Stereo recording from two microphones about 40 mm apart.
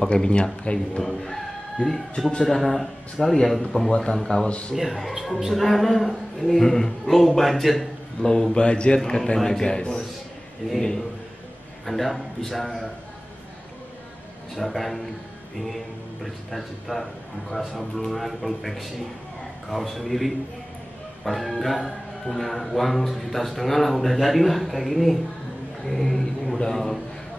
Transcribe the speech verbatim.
pakai minyak kayak gitu. Jadi cukup sederhana sekali ya untuk pembuatan kaos. Iya, cukup sederhana. Ini hmm. low budget. Low budget low katanya budget, guys. Bos. Ini hmm. Anda bisa misalkan ingin bercita-cita buka sablonan konveksi kaos sendiri, paling enggak punya uang sejuta setengah lah, udah jadilah kayak gini. Oke, ini modal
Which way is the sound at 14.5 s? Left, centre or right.
Centre.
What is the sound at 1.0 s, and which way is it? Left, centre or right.
Speech, centre.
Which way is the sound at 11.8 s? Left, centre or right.
Centre.